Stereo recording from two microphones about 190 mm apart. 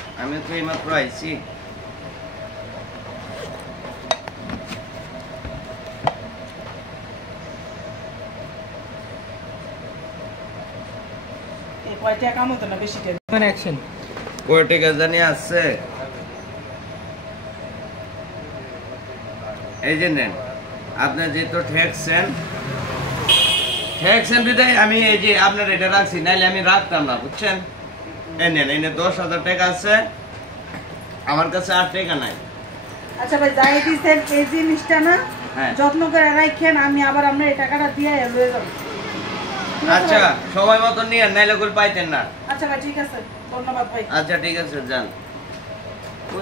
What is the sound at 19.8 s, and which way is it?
Speech, 10° right (ahead or behind).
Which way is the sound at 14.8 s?
25° right (ahead or behind).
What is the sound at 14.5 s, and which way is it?
Speech, 40° right (ahead or behind).